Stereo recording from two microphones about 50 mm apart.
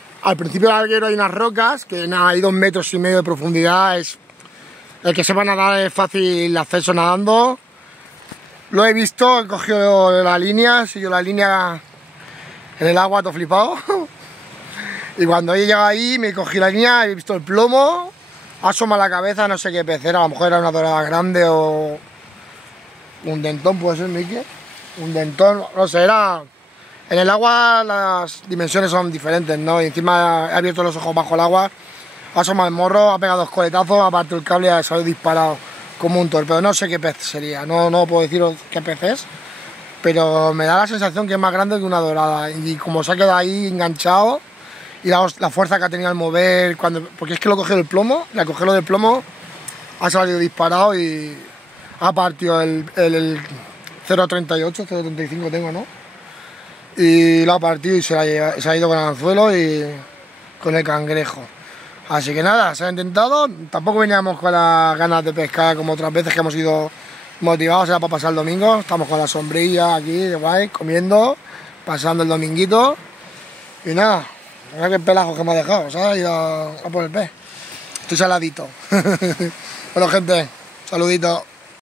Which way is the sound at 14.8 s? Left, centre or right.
Right.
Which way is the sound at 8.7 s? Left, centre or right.
Right.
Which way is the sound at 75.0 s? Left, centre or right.
Left.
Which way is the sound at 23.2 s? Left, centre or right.
Centre.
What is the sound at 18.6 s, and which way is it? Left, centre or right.
A man's voice, right.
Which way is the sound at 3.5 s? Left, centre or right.
Right.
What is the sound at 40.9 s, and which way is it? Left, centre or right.
Speech, centre.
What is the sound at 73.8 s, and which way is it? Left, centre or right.
A man's voice, left.